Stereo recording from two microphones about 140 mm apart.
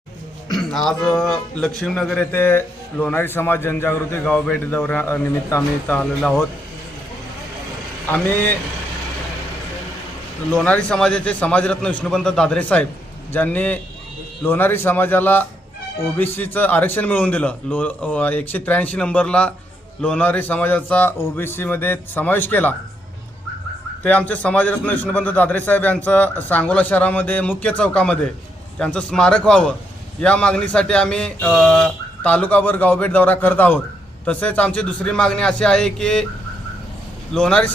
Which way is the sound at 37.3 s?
5° left (ahead or behind).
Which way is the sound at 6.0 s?
5° left (ahead or behind).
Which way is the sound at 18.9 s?
10° left (ahead or behind).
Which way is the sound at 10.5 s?
10° left (ahead or behind).